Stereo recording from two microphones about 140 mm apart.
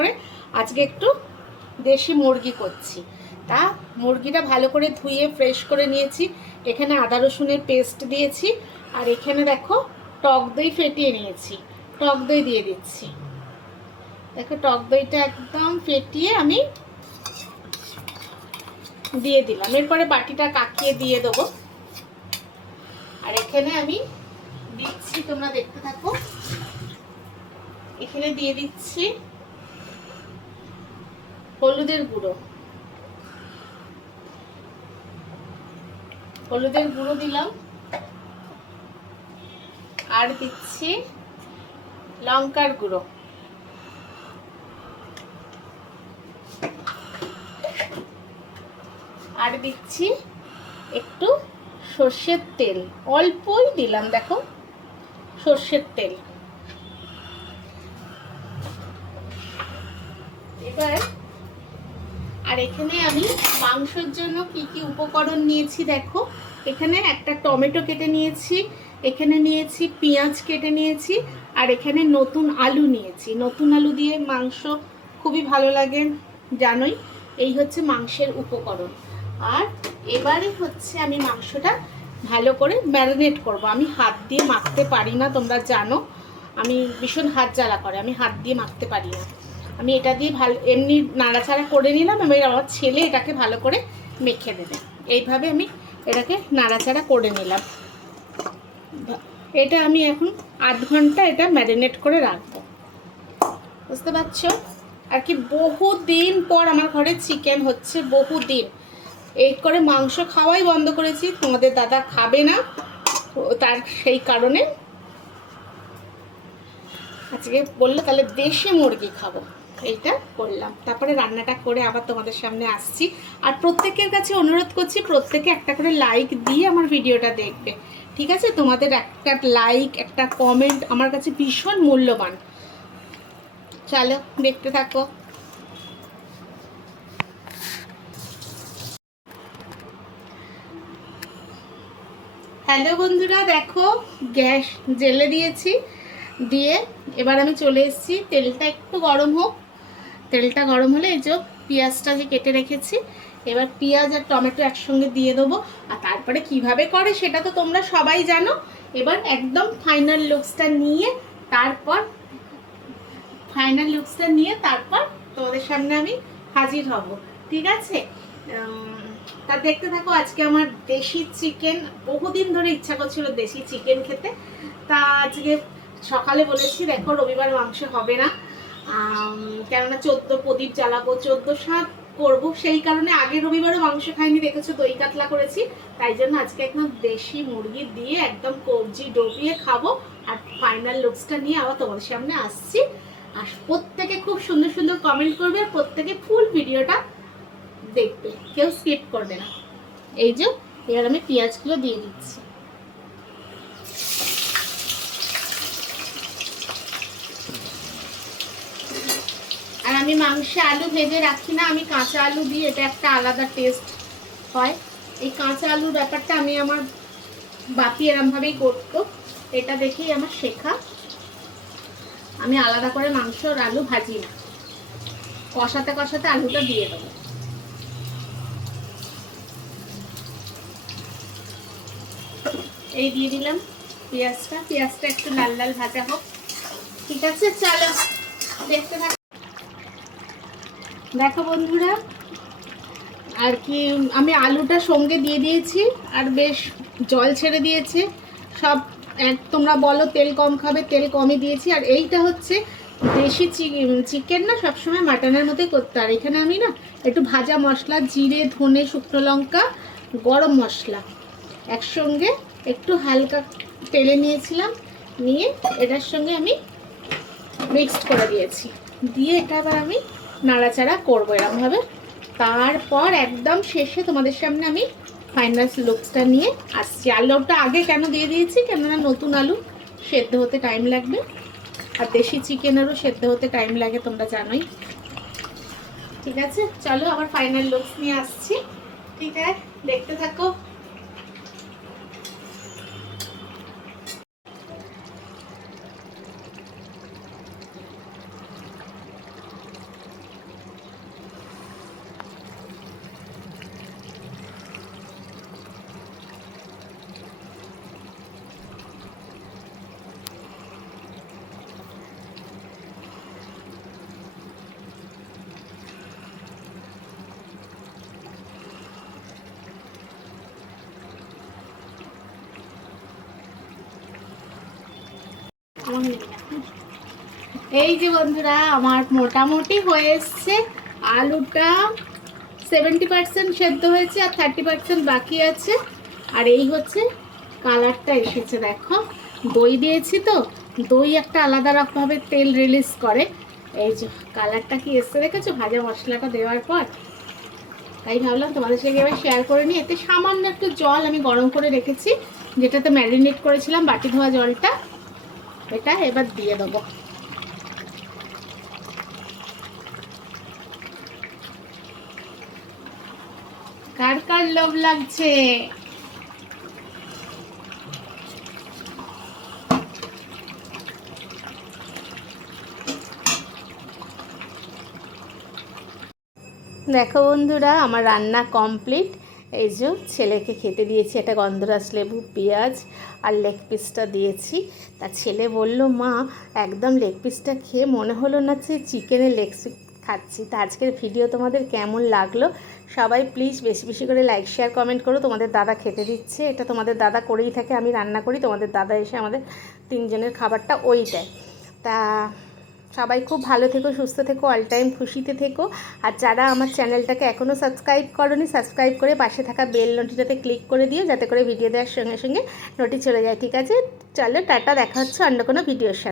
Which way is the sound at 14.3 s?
35° left (ahead or behind).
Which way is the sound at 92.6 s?
40° left (ahead or behind).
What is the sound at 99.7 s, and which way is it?
A woman's voice, 90° left.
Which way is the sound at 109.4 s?
65° left (ahead or behind).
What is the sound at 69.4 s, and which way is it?
A woman's voice, 15° left (ahead or behind).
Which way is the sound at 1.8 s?
30° left (ahead or behind).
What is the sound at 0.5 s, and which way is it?
A woman's voice, 40° left (ahead or behind).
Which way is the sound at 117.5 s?
65° left (ahead or behind).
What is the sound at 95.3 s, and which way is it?
A woman's voice, 75° left (ahead or behind).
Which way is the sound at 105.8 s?
65° left (ahead or behind).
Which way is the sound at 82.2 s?
45° left (ahead or behind).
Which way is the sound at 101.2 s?
90° left.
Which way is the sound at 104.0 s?
70° left (ahead or behind).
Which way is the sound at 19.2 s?
45° left (ahead or behind).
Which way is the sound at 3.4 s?
55° left (ahead or behind).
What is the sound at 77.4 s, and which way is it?
A woman's voice, 30° left (ahead or behind).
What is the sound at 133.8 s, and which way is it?
A woman's voice, 80° left.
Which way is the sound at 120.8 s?
55° left (ahead or behind).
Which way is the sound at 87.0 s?
35° left (ahead or behind).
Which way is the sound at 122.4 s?
75° left (ahead or behind).